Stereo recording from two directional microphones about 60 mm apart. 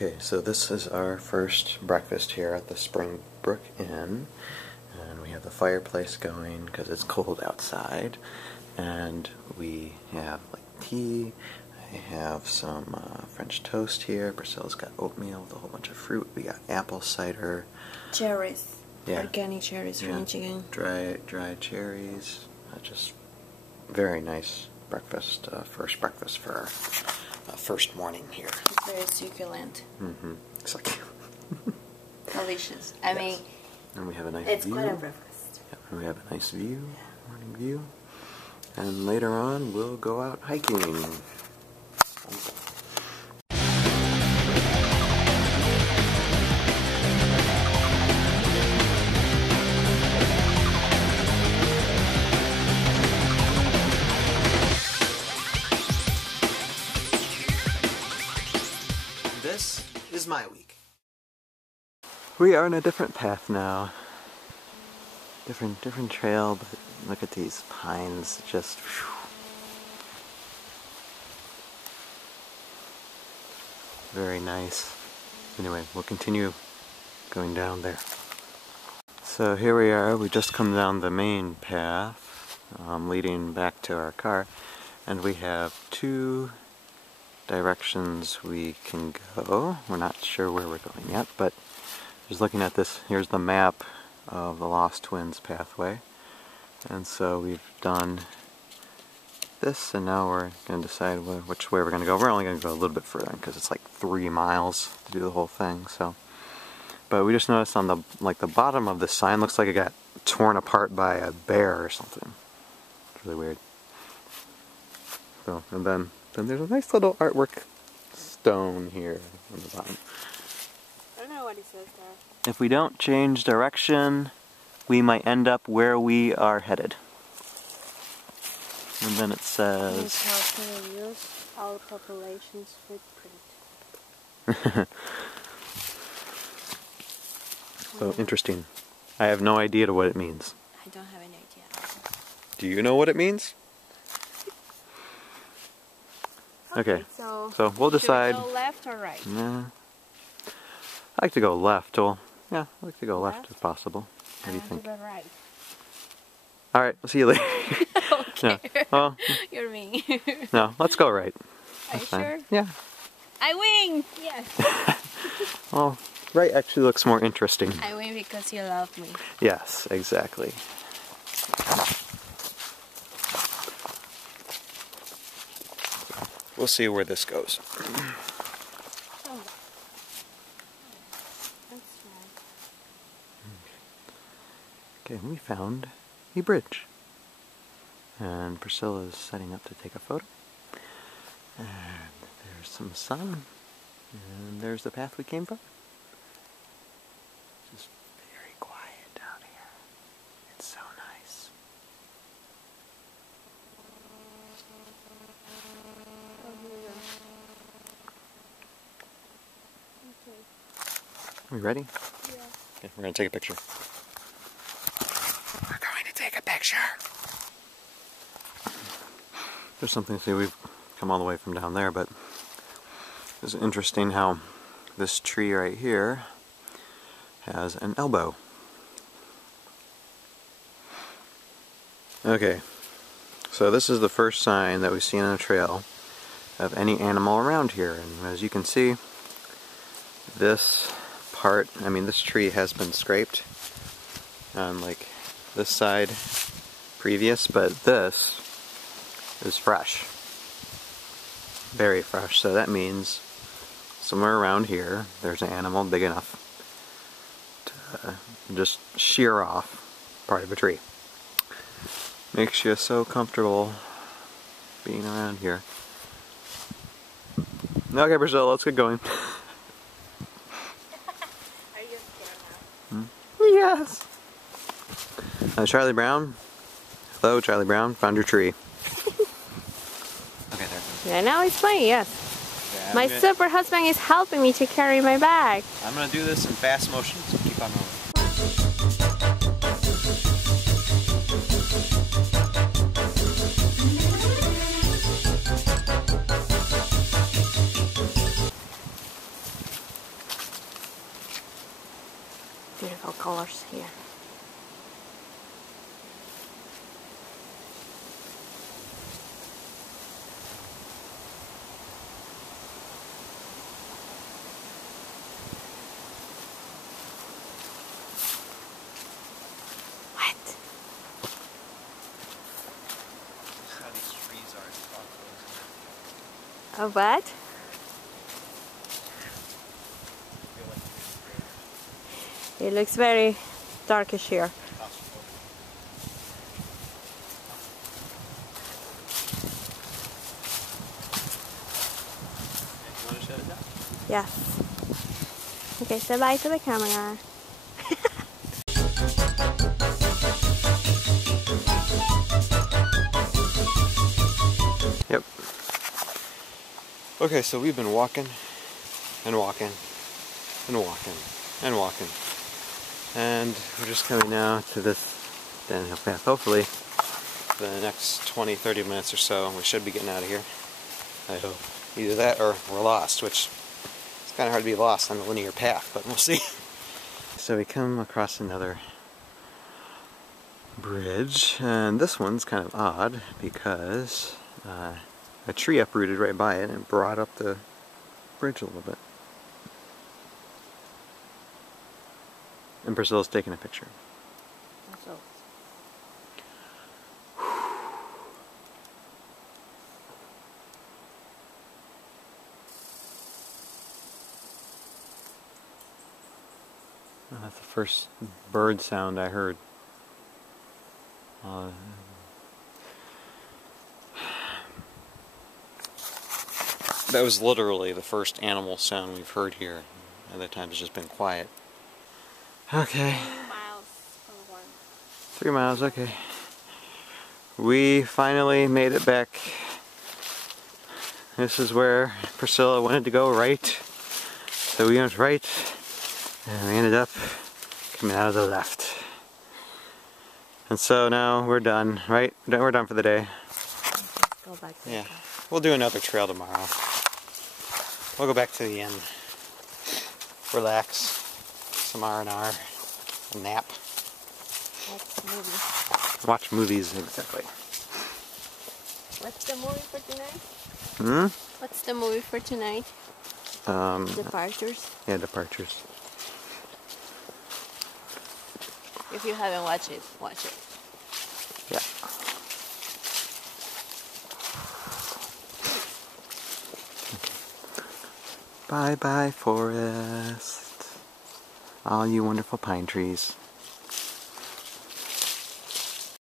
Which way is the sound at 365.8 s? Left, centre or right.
Centre.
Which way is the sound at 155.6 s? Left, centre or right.
Centre.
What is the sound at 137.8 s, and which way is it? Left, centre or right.
Speech, centre.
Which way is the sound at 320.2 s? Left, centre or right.
Centre.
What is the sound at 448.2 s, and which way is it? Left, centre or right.
Speech, centre.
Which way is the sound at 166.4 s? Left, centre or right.
Left.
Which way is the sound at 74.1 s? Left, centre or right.
Centre.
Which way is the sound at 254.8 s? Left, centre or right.
Centre.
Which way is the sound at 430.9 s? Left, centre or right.
Centre.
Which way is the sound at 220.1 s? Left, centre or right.
Right.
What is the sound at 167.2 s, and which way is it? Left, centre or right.
Speech, centre.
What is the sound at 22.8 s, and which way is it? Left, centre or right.
Speech, right.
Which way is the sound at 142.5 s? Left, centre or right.
Centre.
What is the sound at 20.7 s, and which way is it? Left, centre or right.
Speech, centre.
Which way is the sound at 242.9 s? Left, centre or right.
Left.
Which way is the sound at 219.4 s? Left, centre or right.
Right.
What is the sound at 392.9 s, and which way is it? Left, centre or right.
Speech, centre.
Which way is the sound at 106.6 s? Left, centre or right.
Centre.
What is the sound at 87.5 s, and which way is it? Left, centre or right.
Speech, centre.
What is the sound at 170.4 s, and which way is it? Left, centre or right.
Walk, centre.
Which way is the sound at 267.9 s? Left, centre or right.
Right.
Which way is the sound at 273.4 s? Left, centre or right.
Centre.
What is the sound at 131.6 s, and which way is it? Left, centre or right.
Speech, centre.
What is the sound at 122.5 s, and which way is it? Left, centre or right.
Speech, centre.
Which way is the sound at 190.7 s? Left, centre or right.
Centre.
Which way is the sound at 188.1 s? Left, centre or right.
Centre.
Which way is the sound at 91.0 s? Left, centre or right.
Right.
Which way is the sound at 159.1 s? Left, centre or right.
Centre.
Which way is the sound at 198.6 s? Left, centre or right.
Centre.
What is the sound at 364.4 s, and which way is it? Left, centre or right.
Speech, right.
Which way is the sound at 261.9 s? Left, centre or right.
Centre.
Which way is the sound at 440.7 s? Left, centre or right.
Centre.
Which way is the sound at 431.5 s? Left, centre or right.
Centre.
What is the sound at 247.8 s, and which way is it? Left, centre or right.
Speech, right.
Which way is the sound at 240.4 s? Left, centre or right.
Right.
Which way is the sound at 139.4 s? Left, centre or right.
Right.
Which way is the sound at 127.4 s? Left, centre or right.
Right.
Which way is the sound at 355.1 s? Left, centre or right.
Centre.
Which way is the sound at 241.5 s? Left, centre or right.
Centre.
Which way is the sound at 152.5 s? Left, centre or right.
Centre.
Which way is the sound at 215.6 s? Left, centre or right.
Centre.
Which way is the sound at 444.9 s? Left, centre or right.
Centre.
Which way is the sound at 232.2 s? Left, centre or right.
Centre.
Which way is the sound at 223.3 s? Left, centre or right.
Centre.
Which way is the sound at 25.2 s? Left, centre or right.
Right.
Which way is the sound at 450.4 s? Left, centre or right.
Centre.